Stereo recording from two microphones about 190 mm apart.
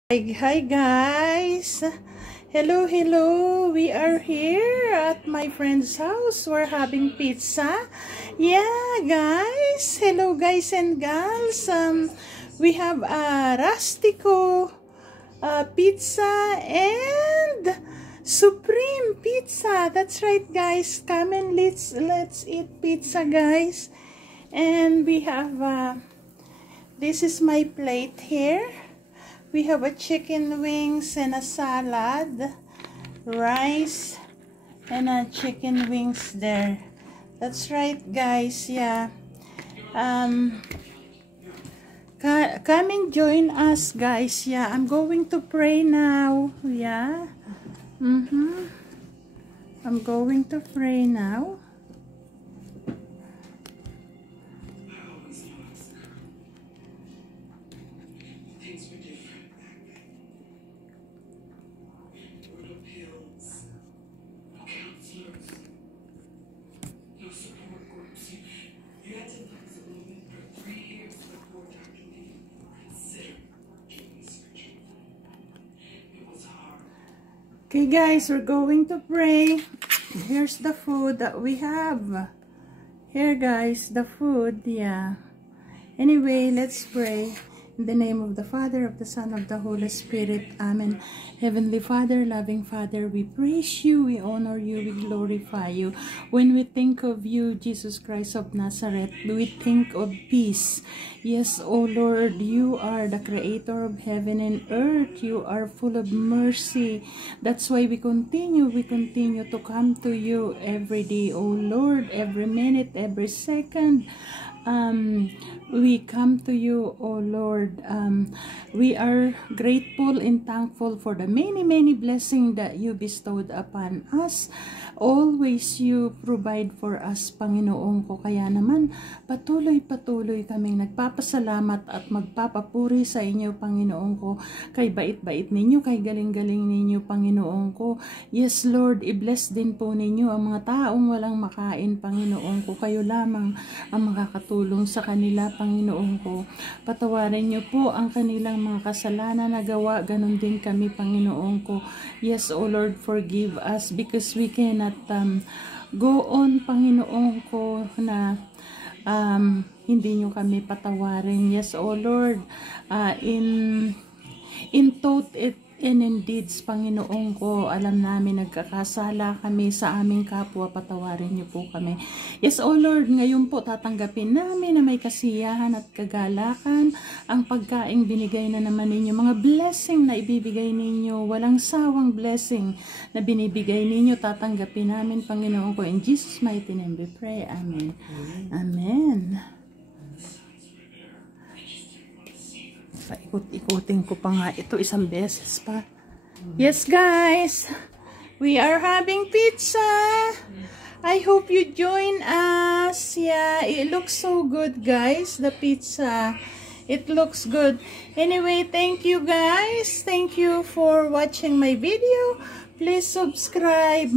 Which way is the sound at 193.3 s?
20° right (ahead or behind).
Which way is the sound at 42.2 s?
Centre (ahead or behind).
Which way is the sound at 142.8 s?
25° right (ahead or behind).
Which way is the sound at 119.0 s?
25° right (ahead or behind).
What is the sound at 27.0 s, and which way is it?
A woman's voice, centre (ahead or behind).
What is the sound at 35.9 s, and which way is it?
A woman's voice, 5° right (ahead or behind).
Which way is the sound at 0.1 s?
5° right (ahead or behind).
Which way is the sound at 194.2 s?
Centre (ahead or behind).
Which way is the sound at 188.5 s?
15° right (ahead or behind).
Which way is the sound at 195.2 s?
10° right (ahead or behind).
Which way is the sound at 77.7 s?
15° right (ahead or behind).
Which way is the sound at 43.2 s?
20° right (ahead or behind).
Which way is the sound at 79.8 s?
30° right (ahead or behind).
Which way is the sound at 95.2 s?
25° right (ahead or behind).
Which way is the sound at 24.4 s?
5° right (ahead or behind).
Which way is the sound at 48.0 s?
20° right (ahead or behind).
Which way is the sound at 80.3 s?
15° right (ahead or behind).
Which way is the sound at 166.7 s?
20° right (ahead or behind).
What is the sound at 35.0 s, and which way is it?
Music, 5° right (ahead or behind).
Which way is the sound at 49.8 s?
Centre (ahead or behind).